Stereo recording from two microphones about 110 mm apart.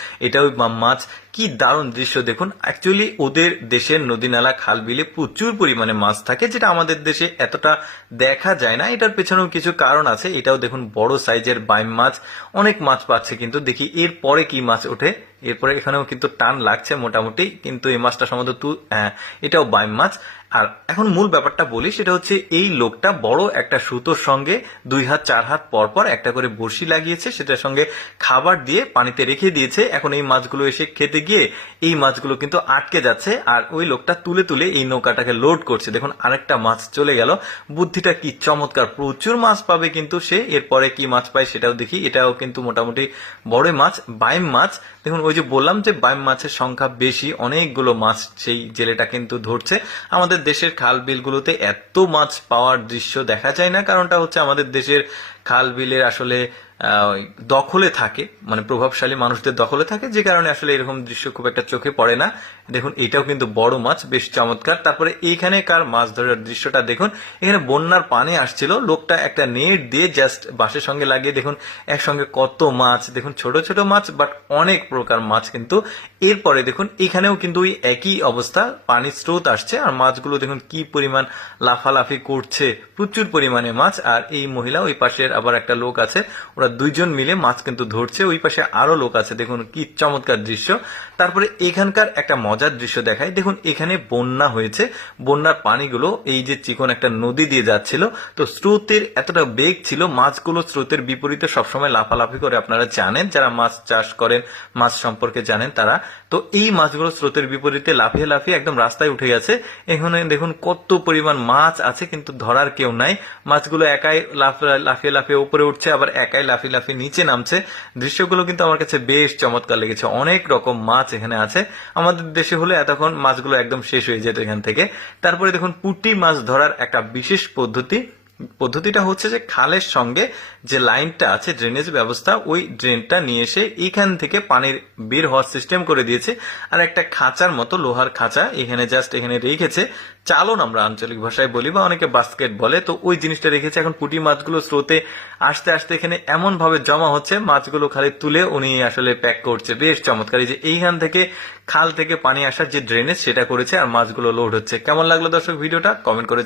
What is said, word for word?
এটা ওই মাছ, কি দারুণ দৃশ্য দেখুন। অ্যাকচুয়ালি ওদের দেশের নদী নালা খাল বিলে প্রচুর পরিমাণে মাছ থাকে, যেটা আমাদের দেশে এতটা দেখা যায় না। এটার পেছনেও কিছু কারণ আছে। এটাও দেখুন বড় সাইজের বাইম মাছ, অনেক মাছ পাচ্ছে। কিন্তু দেখি এর পরে কি মাছ ওঠে। এরপরে এখানেও কিন্তু টান লাগছে মোটামুটি, কিন্তু এই মাছটা সম্ভবত এটাও বাইম মাছ। আর এখন মূল ব্যাপারটা বলি, সেটা হচ্ছে এই লোকটা বড় একটা সুতোর সঙ্গে দুই হাত চার হাত পর পর একটা করে বড়শি লাগিয়েছে, সেটার সঙ্গে খাবার দিয়ে পানিতে রেখে দিয়েছে। এখন এই মাছগুলো এসে খেতে গিয়ে এই মাছগুলো কিন্তু আটকে যাচ্ছে, আর ওই লোকটা তুলে তুলে এই নৌকাটাকে লোড করছে। দেখুন আরেকটা মাছ চলে গেল। বুদ্ধিটা কি চমৎকার, প্রচুর মাছ পাবে কিন্তু সে। এরপরে কি মাছ পায় সেটাও দেখি। এটাও কিন্তু মোটামুটি বড় মাছ, বাইম মাছ। দেখুন ওই যে বললাম যে বাইম মাছের সংখ্যা বেশি, অনেকগুলো মাছ সেই জেলেটা কিন্তু ধরছে। আমাদের দেশের খাল বিলগুলোতে এত মাছ পাওয়ার দৃশ্য দেখা যায় না, কারণটা হচ্ছে আমাদের দেশের খাল বিলের আসলে দখলে থাকে, মানে প্রভাবশালী মানুষদের দখলে থাকে, যে কারণে আসলে এরকম দৃশ্য খুব একটা চোখে পড়ে না। দেখুন এটাও কিন্তু বড় মাছ, বেশ চমৎকার। তারপরে এইখানে কার মাছ ধরার দৃশ্যটা দেখুন। এখানে বন্যার পানি আসছিল, লোকটা একটা নেট দিয়ে জাস্ট বাঁশের সঙ্গে লাগিয়ে দেখুন একসঙ্গে কত মাছ। দেখুন ছোট ছোট মাছ, বাট অনেক প্রকার মাছ কিন্তু। এরপরে দেখুন এখানেও কিন্তু ওই একই অবস্থা, পানির স্রোত আসছে আর মাছগুলো দেখুন কি পরিমাণ লাফালাফি করছে, প্রচুর পরিমাণে মাছ। আর এই মহিলা, ওই পাশের আবার একটা লোক আছে, ওরা দুইজন মিলে মাছ কিন্তু ধরছে। ওই পাশে আরো লোক আছে, দেখুন কি চমৎকার দৃশ্য। তারপরে এখানকার একটা মজার দৃশ্য দেখায়। দেখুন এখানে বন্যা হয়েছে, বন্যার পানিগুলো এই যে চিকন একটা নদী দিয়ে যাচ্ছিল, তো স্রোতের এতটা বেগ ছিল, মাছগুলো স্রোতের বিপরীতে সবসময় লাফালাফি করে। আপনারা জানেন, যারা মাছ চাষ করেন, মাছ সম্পর্কে জানেন তারা। তো এই মাছগুলো স্রোতের বিপরীতে লাফিয়ে লাফিয়ে একদম রাস্তায় উঠে গেছে। এখানে দেখুন কত পরিমাণ মাছ আছে, কিন্তু ধরার কেউ নাই। মাছগুলো একাই লাফিয়ে লাফিয়ে উপরে উঠছে, আবার একাই লাফিয়ে লাফিয়ে নিচে নামছে। দৃশ্যগুলো কিন্তু আমার কাছে বেশ চমৎকার লেগেছে। অনেক রকম মাছ এখানে আছে। আমাদের দেশে হলে এতক্ষণ মাছগুলো একদম শেষ হয়ে যেত এখান থেকে। তারপরে দেখুন পুঁটি মাছ ধরার একটা বিশেষ পদ্ধতি। পদ্ধতিটা হচ্ছে যে খালের সঙ্গে যে লাইনটা আছে, ড্রেনেজ ব্যবস্থা, ওই ড্রেনটা নিয়ে এসে এখান থেকে পানির বের হওয়ার সিস্টেম করে দিয়েছে। আর একটা খাঁচার মতো লোহার খাঁচা এখানে জাস্ট এখানে রেখেছে, চালন আমরা আঞ্চলিক ভাষায় বলি, বা অনেকে বাস্কেট বলে। তো ওই জিনিসটা রেখেছে। এখন পুঁটি মাছগুলো স্রোতে আস্তে আস্তে এখানে এমন ভাবে জমা হচ্ছে, মাছগুলো খালি তুলে উনি আসলে প্যাক করছে। বেশ চমৎকার। এই যে এইখান থেকে খাল থেকে পানি আসার যে ড্রেনেজ, সেটা করেছে, আর মাছগুলো লোড হচ্ছে। কেমন লাগলো দর্শক ভিডিওটা? কমেন্ট করে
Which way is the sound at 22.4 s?
20° left (ahead or behind).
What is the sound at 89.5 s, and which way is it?
Speech, 20° left (ahead or behind).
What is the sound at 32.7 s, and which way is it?
Speech, 30° left (ahead or behind).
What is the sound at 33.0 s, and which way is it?
Speech, 20° left (ahead or behind).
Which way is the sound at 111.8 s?
15° left (ahead or behind).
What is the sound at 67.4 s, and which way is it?
Speech, 20° left (ahead or behind).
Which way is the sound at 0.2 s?
30° left (ahead or behind).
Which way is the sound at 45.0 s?
25° left (ahead or behind).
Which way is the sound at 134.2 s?
25° left (ahead or behind).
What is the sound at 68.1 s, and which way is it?
A man's voice, 30° left (ahead or behind).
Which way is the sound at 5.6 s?
30° left (ahead or behind).